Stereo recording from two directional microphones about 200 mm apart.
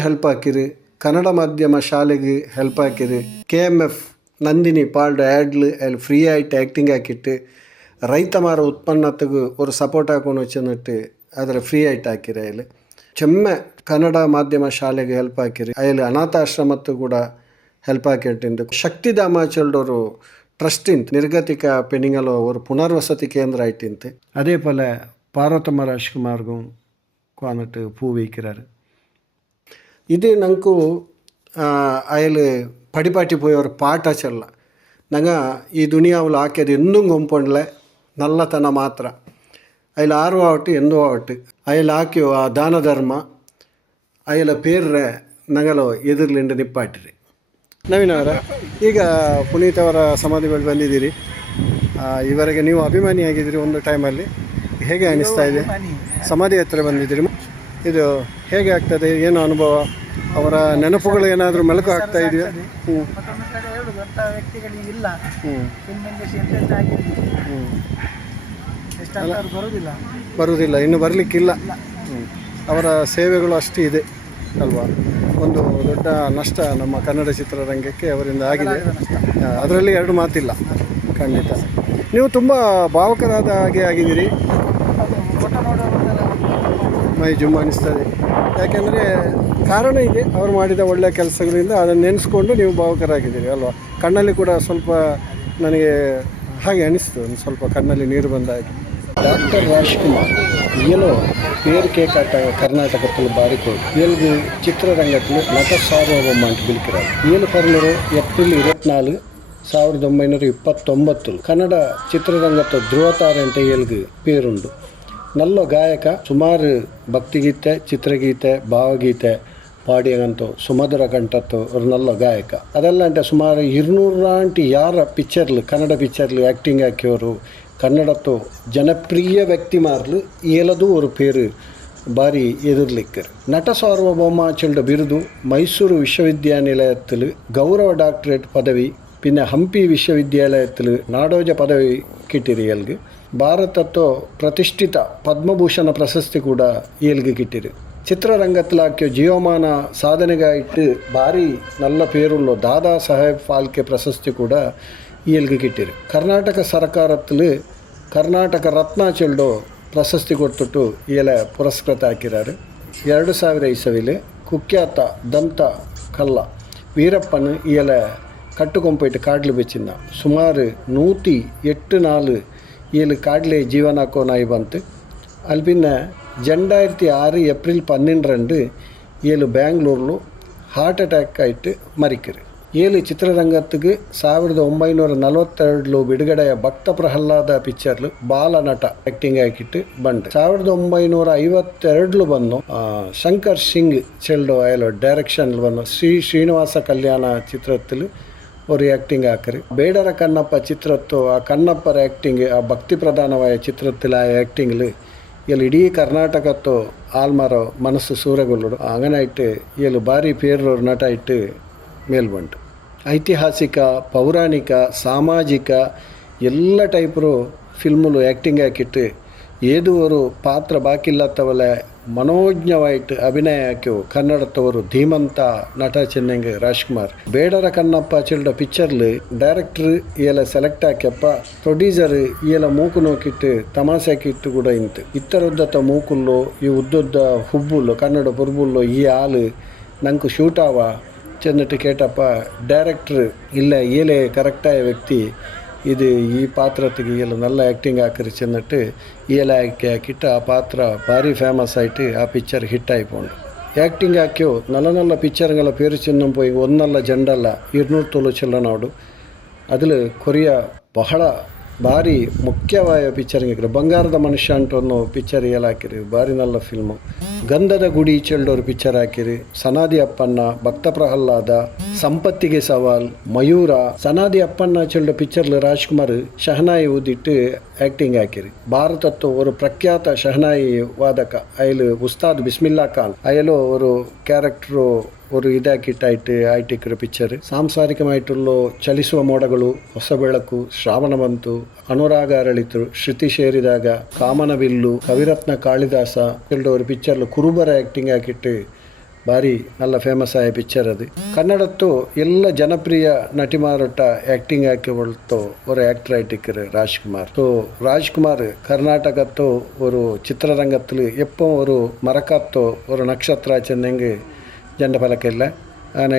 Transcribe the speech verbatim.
Help ಹಾಕಿರಿ, ಕನ್ನಡ ಮಾಧ್ಯಮ ಶಾಲೆಗೆ ಹೆಲ್ಪ್ ಹಾಕಿರಿ, ಕೆ ಎಮ್ ಎಫ್ ನಂದಿನಿ ಪಾಲ್ಡ್ ಆ್ಯಡ್ಲು ಅಲ್ಲಿ ಫ್ರೀ ಆയിട്ട് ಆ್ಯಕ್ಟಿಂಗ್ ಹಾಕಿಟ್ಟು ರೈತಮಾರ ಉತ್ಪನ್ನತೆಗೂ ಒಂದು ಸಪೋರ್ಟ್ ಹಾಕೊಂಡು ಚೆನ್ನಿಟ್ಟು ಅದರ ಫ್ರೀ ಆയിട്ട് ಹಾಕಿರಿ. ಅಲ್ಲಿ ಚೆಮ್ಮೆ ಕನ್ನಡ ಮಾಧ್ಯಮ ಶಾಲೆಗೆ ಹೆಲ್ಪ್ ಹಾಕಿರಿ. ಅಲ್ಲಿ ಅನಾಥಾಶ್ರಮತ್ತು ಕೂಡ ಹೆಲ್ಪ್ ಹಾಕಿಟ್ಟಿಂದು ಶಕ್ತಿಧಾಮ ಚಲ್ಡೋರು ಟ್ರಸ್ಟಿಂತ ನಿರ್ಗತಿಕ ಪೆಣ್ಣಿಂಗಲು ஒரு புனர்வசதி கேந்திர ஆயிட்டு. அதே போல் பாரதம ராஜ்குமார்கும் கொண்டுட்டு பூ வைக்கிறாரு. இது ನಂಕು ಅಯಲ್ಲಿ ಪಡಿಪಾಟಿ ಪೋಯವ್ರ ಪಾಠ ಚೆಲ್ಲ ನಂಗೆ ಈ ದುನಿಯಾவில் ಹಾಕಿയത് എന്തും കൊമ്പൊണ്ടല്ലേ നല്ലತನ ಮಾತ್ರ അതിൽ ആറും ആവട്ടെ എന്തും ആവട്ടെ അതിൽ ಹಾಕಿಯೋ ಆ ದಾನ ಧರ್ಮ അതിൽ പേരുടെ ഞങ്ങളോ ಎದುರ್ಲಿಂದ ನಿಪ್ಪಾಟಿರಿ. ನವೀನ್ ಅವರ ಈಗ ಪುನೀತ್ ಅವರ ಸಮಾಧಿ ಬಳಿ ಬಂದಿದ್ದೀರಿ, ಇವರಿಗೆ ನೀವು ಅಭಿಮಾನಿಯಾಗಿದ್ದೀರಿ ಒಂದು ಟೈಮಲ್ಲಿ, ಹೇಗೆ ಅನಿಸ್ತಾ ಇದೆ? ಸಮಾಧಿ ಹತ್ರ ಬಂದಿದ್ದೀರಿ, ಇದು ಹೇಗೆ ಆಗ್ತದೆ, ಏನು ಅನುಭವ, ಅವರ ನೆನಪುಗಳು ಏನಾದರೂ ಮೆಲುಕು ಆಗ್ತಾ ಇದೆಯಾ? ಹ್ಞೂ ವ್ಯಕ್ತಿಗಳಿಲ್ಲ ಬರುವುದಿಲ್ಲ ಬರುವುದಿಲ್ಲ ಇನ್ನು ಬರಲಿಕ್ಕಿಲ್ಲ. ಅವರ ಸೇವೆಗಳು ಅಷ್ಟು ಇದೆ ಅಲ್ವಾ? ಒಂದು ದೊಡ್ಡ ನಷ್ಟ ನಮ್ಮ ಕನ್ನಡ ಚಿತ್ರರಂಗಕ್ಕೆ ಅವರಿಂದ ಆಗಿದೆ, ಅದರಲ್ಲಿ ಎರಡು ಮಾತಿಲ್ಲ. ಖಂಡಿತ ನೀವು ತುಂಬ ಭಾವುಕರಾದ ಹಾಗೆ ಆಗಿದ್ದೀರಿ, ಮೈ ಜುಮ್ ಅನಿಸ್ತದೆ. ಯಾಕೆಂದರೆ ಕಾರಣ ಇದೆ, ಅವರು ಮಾಡಿದ ಒಳ್ಳೆಯ ಕೆಲಸಗಳಿಂದ ಅದನ್ನು ನೆನೆಸ್ಕೊಂಡು ನೀವು ಭಾವುಕರಾಗಿದ್ದೀರಿ ಅಲ್ವಾ? ಕಣ್ಣಲ್ಲಿ ಕೂಡ ಸ್ವಲ್ಪ ನನಗೆ ಹಾಗೆ ಅನಿಸ್ತು, ಒಂದು ಸ್ವಲ್ಪ ಕಣ್ಣಲ್ಲಿ ನೀರು ಬಂದ ಹಾಗೆ. ಡಾಕ್ಟರ್ ರಾಜ್ಕುಮಾರ್ ಏನೋ పేరు కేకాట కర్ణాటకത്തിൽ బారికోడు ఏళ్ళు చిత్రరంగத்தில் నట సార్వభౌಮ ಅಂತ పిలికిరారు. ಏಳು ಪರ್ನರು ಏಪ್ರಿಲ್ ಇಪ್ಪತ್ನಾಲ್ಕು ಸಾವಿರದ ಒಂಬೈನೂರ ಇಪ್ಪತ್ತೊಂಬತ್ತು ಕನ್ನಡ ಚಿತ್ರರಂಗದ ಧ್ರುವತಾರೆ ಅಂತ ಏಳ್ಗೆ ಪೇರುಂಡು. ನಲ್ಲ ಗಾಯಕ, ಸುಮಾರು ಭಕ್ತಿಗೀತೆ, ಚಿತ್ರಗೀತೆ, ಭಾವಗೀತೆ ಪಾಡಿಯಂತೂ ಸುಮಧುರ ಕಂಠತ್ತು ஒரு நல்ல ಗಾಯಕ. ಅದೆಲ್ಲ అంటే ಸುಮಾರು ഇരുന്നൂറാಂಟಿ ಯಾರ ಪಿಕ್ಚರ್ಲು ಕನ್ನಡ ಪಿಕ್ಚರ್ಲು ಆ್ಯಕ್ಟಿಂಗ್ ಹಾಕಿಯವರು ಕನ್ನಡತ್ತು ಜನಪ್ರಿಯ ವ್ಯಕ್ತಿ ಮಾರ್ಲು ಏಲದು ஒரு பேರು ಬಾರಿ ಎದುರ್ಲಿಕ್ಕರು. ನಟ ಸಾರ್ವಭೌಮ ಚೆಂಡ ಬಿರುದು ಮೈಸೂರು ವಿಶ್ವವಿದ್ಯಾನಿಲಯത്തിൽ ಗೌರವ ಡಾಕ್ಟರೇಟ್ ಪದವಿ, പിന്നെ ಹಂಪಿ ವಿಶ್ವವಿದ್ಯಾಲಯത്തിൽ ನಾಡೋಜ ಪದವಿ ಕಿಟ್ಟಿರಿ. ಎಲ್ಗೆ ಭಾರತತ್ತು ಪ್ರತಿಷ್ಠಿತ ಪದ್ಮಭೂಷಣ ಪ್ರಶಸ್ತಿ ಕೂಡ ಏಲ್ಗೆ ಕಿಟ್ಟಿರಿ. ಚಿತ್ರರಂಗத்தில் ಹಾಕಿಯೋ ಜೀವಮಾನ ಸಾಧನೆಗಾಯಿಟ್ಟು ಭಾರಿ ನಲ್ಲ ಪೇರುಳ್ಳ ದಾದಾ ಸಾಹೇಬ್ ಫಾಲ್ಕೆ ಪ್ರಶಸ್ತಿ ಕೂಡ ಏಲ್ಗೆ ಕಿಟ್ಟಿರು. ಕರ್ನಾಟಕ ಸರ್ಕಾರത്തിൽ ಕರ್ನಾಟಕ ರತ್ನ ಚೆಲ್ಡೋ ಪ್ರಶಸ್ತಿ ಕೊಡ್ತುಟ್ಟು ಏಲ ಪುರಸ್ಕೃತ ಹಾಕಿರಾರು. ಎರಡು ಸಾವಿರ ಇಸವಿಲಿ ಕುಖ್ಯಾತ ದಂತ ಕಲ್ಲ ವೀರಪ್ಪನ ಏಲ கட்டுக்கும் போயிட்டு காட்டில் வச்சுருந்தான். ಸುಮಾರು ನೂತಿ ಎಟ್ಟು ನಾಲು ಏಳು ಕಾಡಲೆ ಜೀವನಾಕೋನಾಯಿ ಬಂತು. ಅಲ್ಲಿ ಪಿನ್ನ ரெண்டாயிரத்தி ஆறு ஏப்ரல் பன்னெண்டு ஏழு பெங்களூரில் ஹார்ட் அட்டாக் ஆகிட்டு மறிக்கிறார். ஏழு ಚಿತ್ರರಂಗத்துக்கு ಸಾವಿರದ ಒಂಬೈನೂರ ನಲವತ್ತೆರಡು ಬಿಡುಗಡೆಯ ಭಕ್ತ ಪ್ರಹ್ಲಾದ ಪಿಕ್ಚರ್ಲು ಬಾಲನಟ ಆ್ಯಕ್ಟಿಂಗ್ ಹಾಕಿಟ್ಟು ಬಂದು ಸಾವಿರದ ಒಂಬೈನೂರ ಐವತ್ತೆರಡು ಬಂದು ಶಂಕರ್ ಸಿಂಗ್ ಚೆಲ್ಡು ಅಯಲು ಡೈರೆಕ್ಷನ್ ಬಂದು ಶ್ರೀ ಶ್ರೀನಿವಾಸ ಕಲ್ಯಾಣ ಚಿತ್ರದಲ್ಲಿ ஒரு ஆக்டிங் ஆக்குறது. ಬೇಡರ ಕಣ್ಣಪ್ಪ ಚಿತ್ರತ್ತು ಆ ಕಣ್ಣಪ್ಪರ ಆ್ಯಕ್ಟಿಂಗ್ ಆ ಭಕ್ತಿ ಪ್ರಧಾನವಾದ ಚಿತ್ರத்தில் ಆ ಆ್ಯಕ್ಟಿಂಗ್ಲು ಇಲ್ಲಿ ಇಡೀ ಕರ್ನಾಟಕತ್ತು ಆಲ್ಮಾರೋ ಮನಸ್ಸು ಸೂರಗೊಳ್ಳುಡು. ಅಂಗನಾಯ್ತು ಇಲ್ಲಿ ಭಾರಿ ಪೇರೂರು ನಟ ಇಟ್ಟು ಮೇಲ್ಬಂಡು. ಐತಿಹಾಸಿಕ ಪೌರಾಣಿಕ ಸಾಮಾಜಿಕ ಎಲ್ಲ ಟೈಪ್ರು ಫಿಲ್ಮುಲು ಆ್ಯಕ್ಟಿಂಗ್ ಹಾಕಿಟ್ಟು ಏದು ಒಂದು ಪಾತ್ರ ಬಾಕಿಲ್ಲತ್ತವಲ್ಲ ಮನೋಜ್ಞವಾಯಿಟ್ಟು ಅಭಿನಯ ಹಾಕಿ ಕನ್ನಡದವರು ಧೀಮಂತ ನಟ ಚೆನ್ನಂಗೆ ರಾಜ್ಕುಮಾರ್. ಬೇಡರ ಕಣ್ಣಪ್ಪ ಚೆಲ್ಡ ಪಿಕ್ಚರ್ಲು ಡೈರೆಕ್ಟ್ರು ಈಯಲ ಸೆಲೆಕ್ಟ್ ಹಾಕ್ಯಪ್ಪ ಪ್ರೊಡ್ಯೂಸರ್ ಈಯಲ ಮೂಕು ನೋಕಿಟ್ಟು ತಮಾಸೆ ಹಾಕಿಟ್ಟು ಕೂಡ ಇಂತು ಇತ್ತರದ್ದತ್ತ ಮೂಕುಲ್ಲು ಈ ಉದ್ದುದ್ದ ಹುಬ್ಬುಲ್ಲು ಕನ್ನಡ ಬುರ್ಬುಲ್ಲು ಈ ಆಳು ನಂಗೆ ಶೂಟ್ ಆವ ಚೆಂದಿಟ್ಟು ಕೇಟಪ್ಪ ಡೈರೆಕ್ಟ್ರು ಇಲ್ಲ ಏಲೇ ಕರೆಕ್ಟಾಯ ವ್ಯಕ್ತಿ ಇದು ಈ ಪಾತ್ರಕ್ಕೆ ಎಲ್ಲ ನಲ್ಲ ಆ್ಯಕ್ಟಿಂಗ್ ಹಾಕಿರಿ ಚೆಂದಿಟ್ಟು ಏಲ ಹಾಕಿ ಹಾಕಿಟ್ಟು ಆ ಪಾತ್ರ ಭಾರಿ ಫೇಮಸ್ ಆಯಿತು. ಆ ಪಿಕ್ಚರ್ ಹಿಟ್ ಆಯ್ಕೊಂಡು ಆ್ಯಕ್ಟಿಂಗ್ ಹಾಕ್ಯೋ ನಲ್ಲ ನಲ್ಲ ಪಿಕ್ಚರ್ಗಳ ಪೇರು ಚಿನ್ನ போய் ಒಂದಲ್ಲ ಜಂಡಲ್ಲ ഇരുന്നൂറ് ತೊಲು ಚೆಲ್ಲನಾಡು அதில் ಕೊರಿಯ ಬಹಳ ಭಾರಿ ಮುಖ್ಯವಾದ ಪಿಕ್ಚರ್ ಹಾಕಿರಿ. ಬಂಗಾರದ ಮನುಷ್ಯ ಅಂತ ಒಂದು ಪಿಕ್ಚರ್ ಎಲ್ಲ ಹಾಕಿರಿ, ಭಾರಿ ನಲ್ಲ ಫಿಲ್ಮು. ಗಂಧದ ಗುಡಿ ಚೆಲ್ಡೋರು ಪಿಕ್ಚರ್ ಹಾಕಿರಿ. ಸನಾದಿ ಅಪ್ಪಣ್ಣ, ಭಕ್ತ ಪ್ರಹ್ಲಾದ, ಸಂಪತ್ತಿಗೆ ಸವಾಲ್, ಮಯೂರ. ಸನಾದಿ ಅಪ್ಪಣ್ಣ ಚೆಲ್ಡ ಪಿಕ್ಚರ್ಲು ರಾಜ್ಕುಮಾರ್ ಶಹನಾಯಿ ಊದಿಟ್ಟು ಆ್ಯಕ್ಟಿಂಗ್ ಹಾಕಿರಿ. ಭಾರತತ್ತು ಒಂದು ಪ್ರಖ್ಯಾತ ಶಹನಾಯಿ ವಾದಕ ಅಯಲು ಉಸ್ತಾದ್ ಬಿಸ್ಮಿಲ್ಲಾ ಖಾನ್ ಅಯಲು ಒಂದು ಕ್ಯಾರೆಕ್ಟ್ರು ஒரு ಇದಾಕಿಟ್ಟಾಯ್ತು ಆಯ್ತಿಕ್ಕಿರೋ ಪಿಕ್ಚರ್. ಸಾಂಸಾರಿಕಮಾയിട്ടുള്ള ಚಲಿಸುವ ಮೋಡಗಳು, ಹೊಸ ಬೆಳಕು, ಶ್ರಾವಣ ಬಂತು, ಅನುರಾಗ ಅರಳಿತು, ಶ್ರುತಿ ಸೇರಿದಾಗ, ಕಾಮನಬಿಲ್ಲು, ಕವಿರತ್ನ ಕಾಳಿದಾಸ ಎಲ್ಲ ஒரு ಪಿಕ್ಚರ್ಲು ಕುರುಬರ ಆ್ಯಕ್ಟಿಂಗ್ ಹಾಕಿಟ್ಟು ಭಾರಿ ನಲ್ಲ ಫೇಮಸ್ ಆಯ ಪಿಕ್ಚರ್ ಅದು. ಕನ್ನಡತ್ತು ಎಲ್ಲ ಜನಪ್ರಿಯ ನಟಿಮಾರೊಟ್ಟ ಆ್ಯಕ್ಟಿಂಗ್ ಹಾಕಿ ಹೊಳ್ತು ஒரு ಆ್ಯಕ್ಟರ್ ಆಯ್ತಿಕ್ಕಿರು ರಾಜ್ಕುಮಾರ್. ஸோ ராஜ்குமார் கர்நாடகத்தோ ஒரு ಚಿತ್ರರಂಗத்தில் எப்போ ஒரு மறக்காத்தோ ஒரு நட்சத்திர ಚೆನ್ನಂಗೆ ಜಂಡ ಫಲಕ್ಕಿಲ್ಲ.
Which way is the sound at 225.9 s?
45° right (ahead or behind).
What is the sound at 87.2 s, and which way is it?
Speech, 5° left (ahead or behind).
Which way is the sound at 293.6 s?
45° right (ahead or behind).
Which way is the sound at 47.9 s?
Centre (ahead or behind).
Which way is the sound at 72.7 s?
5° left (ahead or behind).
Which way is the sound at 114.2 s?
45° right (ahead or behind).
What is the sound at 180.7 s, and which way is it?
Speech, 45° right (ahead or behind).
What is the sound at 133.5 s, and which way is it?
Speech, 45° right (ahead or behind).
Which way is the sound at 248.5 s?
45° right (ahead or behind).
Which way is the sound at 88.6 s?
5° left (ahead or behind).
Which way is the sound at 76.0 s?
10° left (ahead or behind).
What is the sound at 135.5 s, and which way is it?
Speech, 45° right (ahead or behind).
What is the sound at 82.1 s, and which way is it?
Speech, 10° left (ahead or behind).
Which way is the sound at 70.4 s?
5° left (ahead or behind).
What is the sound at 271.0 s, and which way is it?
Speech, 45° right (ahead or behind).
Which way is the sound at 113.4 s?
5° left (ahead or behind).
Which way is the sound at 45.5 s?
10° right (ahead or behind).